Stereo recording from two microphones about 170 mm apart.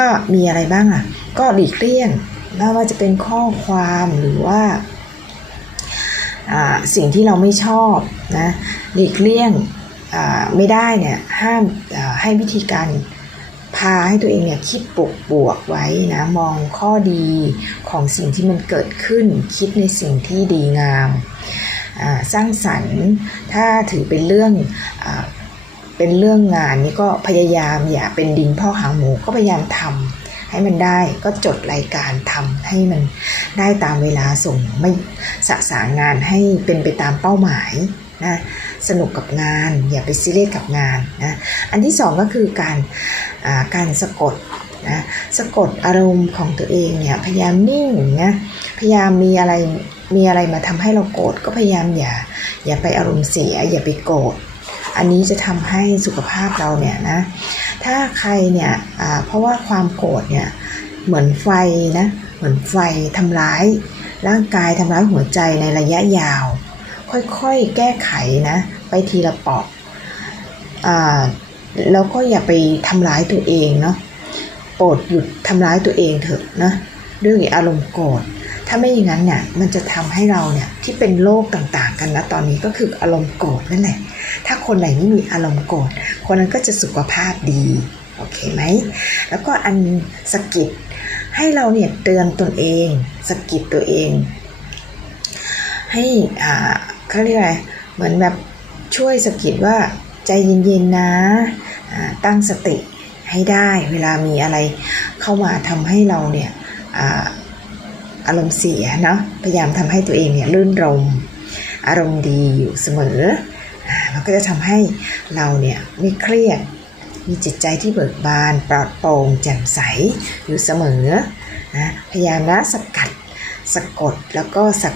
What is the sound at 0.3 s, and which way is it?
Speech, 50° right (ahead or behind).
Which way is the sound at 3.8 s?
20° left (ahead or behind).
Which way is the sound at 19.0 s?
50° right (ahead or behind).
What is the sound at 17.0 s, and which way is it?
Speech, 15° right (ahead or behind).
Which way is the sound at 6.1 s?
15° left (ahead or behind).